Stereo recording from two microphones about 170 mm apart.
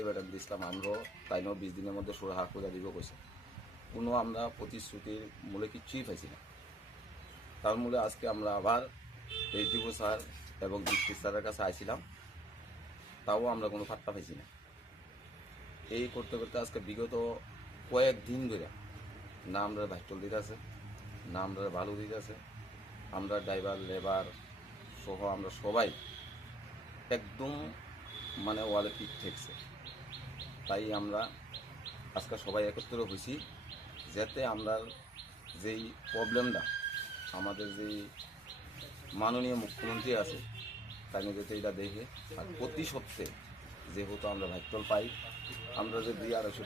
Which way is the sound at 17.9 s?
30° left (ahead or behind).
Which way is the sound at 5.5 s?
30° left (ahead or behind).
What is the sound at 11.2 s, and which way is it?
Speech, 30° left (ahead or behind).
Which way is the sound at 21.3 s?
35° left (ahead or behind).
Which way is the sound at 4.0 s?
35° left (ahead or behind).